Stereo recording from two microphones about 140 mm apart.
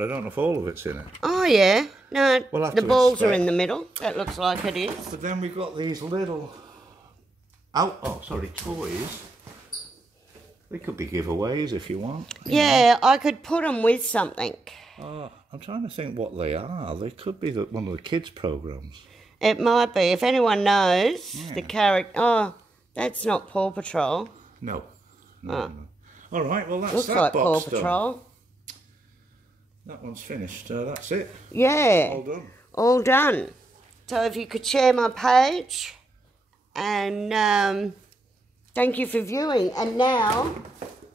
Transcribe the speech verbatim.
I don't know if all of it's in it. Oh, yeah. No, we'll the balls inspect. are in the middle. That looks like it is. But then we've got these little... out. Oh, sorry, toys. They could be giveaways if you want. You yeah, know. I could put them with something. Uh, I'm trying to think what they are. They could be the, one of the kids' programmes. It might be. If anyone knows yeah. the character... Oh, that's not Paw Patrol. No. no, oh. no. All right, well, that's Looks that like box Paw Patrol. Done. That one's finished. Uh, that's it. Yeah. All done. All done. So if you could share my page... And um, thank you for viewing. And now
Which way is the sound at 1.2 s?
Centre (ahead or behind).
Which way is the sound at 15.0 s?
45° right (ahead or behind).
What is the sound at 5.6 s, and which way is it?
Speech, 30° right (ahead or behind).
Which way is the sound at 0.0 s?
15° right (ahead or behind).